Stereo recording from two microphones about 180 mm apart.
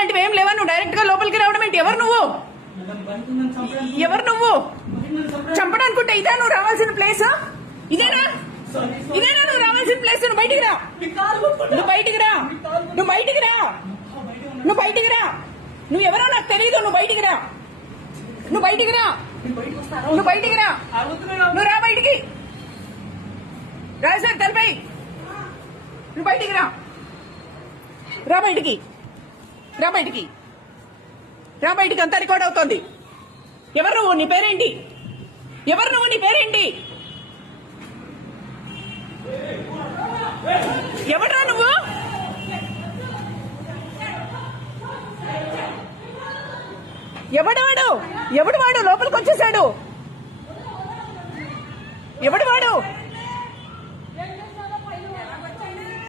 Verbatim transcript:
ఏం లేవా? నువ్వు డైరెక్ట్ గా లోపలికి రావడం ఏంటి? ఎవరు నువ్వు? ఎవరు నువ్వు? చంపడానుకుంటే ఇదే నువ్వు రావాల్సిన ప్లేస్? ఇదేనా ఇదేనా నువ్వు రావాల్సిన ప్లేస్? నువ్వు బయటికి రా, నువ్వు బయటికి రా, నువ్వు బయటికి రా, నువ్వు బయటికి రా. నువ్వు ఎవరో నాకు తెలియదు. నువ్వు బయటికి రా, నువ్వు బయటికి రా, నువ్వు బయటికి రా, నువ్వు రా బయటికి. రాజు సార్ తలపై నువ్వు బయటికి రా, రా బయటికి, రా బయటికి, రా బయటికి. అంతా రికార్డ్ అవుతోంది. ఎవరు నువ్వు? నీ పేరేంటి? ఎవరు నువ్వు? నీ పేరేంటి? ఎవడ్రా నువ్వు? ఎవడు వాడు? ఎవడు వాడు? లోపలికి వచ్చేసాడు. ఎవడు వాడు?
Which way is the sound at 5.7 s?
10° right (ahead or behind).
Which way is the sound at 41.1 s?
35° right (ahead or behind).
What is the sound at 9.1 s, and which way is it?
A woman's voice, 90° right.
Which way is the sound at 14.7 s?
20° right (ahead or behind).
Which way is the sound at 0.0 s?
5° right (ahead or behind).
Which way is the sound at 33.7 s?
35° right (ahead or behind).